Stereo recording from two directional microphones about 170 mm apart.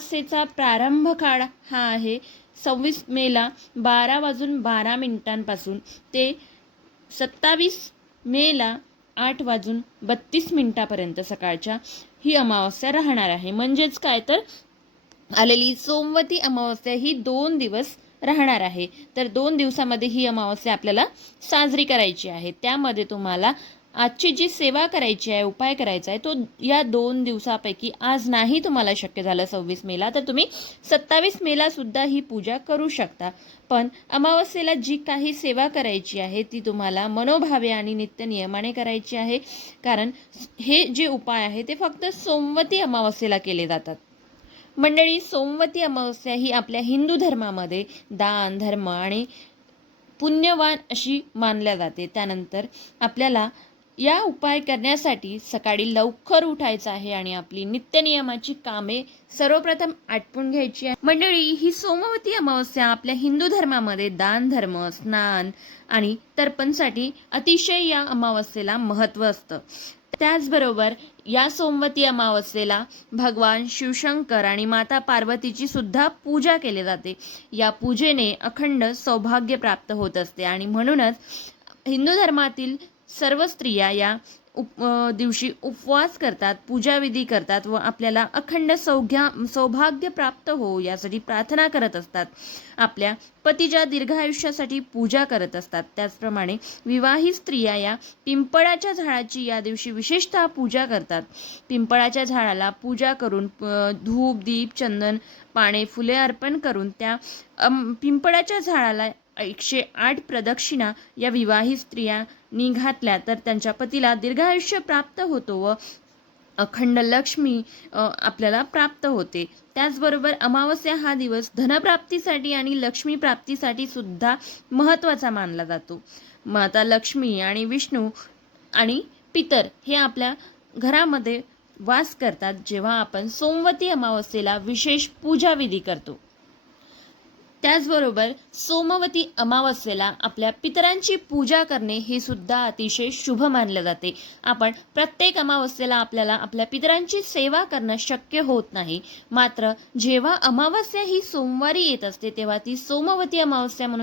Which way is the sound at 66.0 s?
45° left (ahead or behind).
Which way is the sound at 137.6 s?
50° left (ahead or behind).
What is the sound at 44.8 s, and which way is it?
A woman's voice, 45° left (ahead or behind).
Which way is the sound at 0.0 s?
45° left (ahead or behind).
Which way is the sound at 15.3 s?
45° left (ahead or behind).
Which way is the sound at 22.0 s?
40° left (ahead or behind).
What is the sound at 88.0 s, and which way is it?
Speech, 50° left (ahead or behind).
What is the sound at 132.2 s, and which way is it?
A woman's voice, 45° left (ahead or behind).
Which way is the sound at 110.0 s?
50° left (ahead or behind).